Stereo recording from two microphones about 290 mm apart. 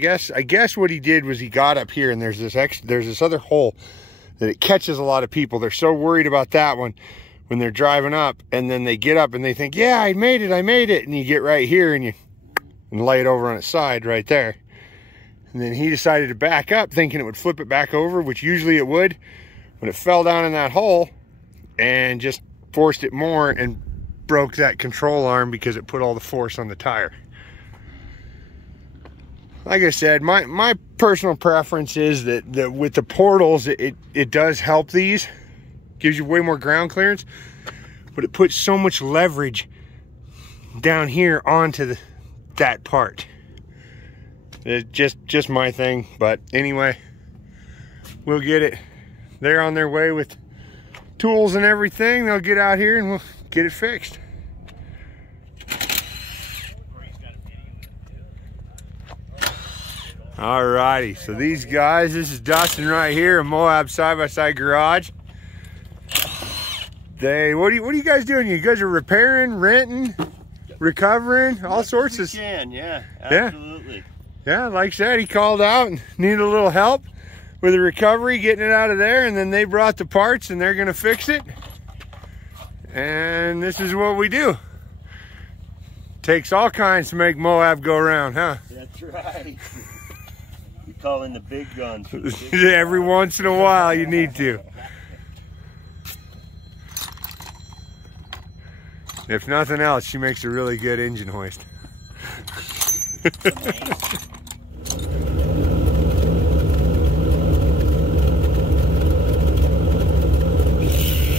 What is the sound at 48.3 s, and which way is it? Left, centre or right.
Speech, centre.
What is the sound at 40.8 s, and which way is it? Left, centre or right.
Speech, centre.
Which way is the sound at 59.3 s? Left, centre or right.
Right.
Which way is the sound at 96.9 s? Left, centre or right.
Centre.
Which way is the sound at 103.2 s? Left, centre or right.
Centre.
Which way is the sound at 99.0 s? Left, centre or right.
Centre.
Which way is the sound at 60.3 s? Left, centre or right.
Centre.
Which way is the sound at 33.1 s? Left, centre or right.
Centre.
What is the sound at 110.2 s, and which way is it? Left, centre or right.
Vehicle, right.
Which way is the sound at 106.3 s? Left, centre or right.
Right.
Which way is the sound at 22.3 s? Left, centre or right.
Centre.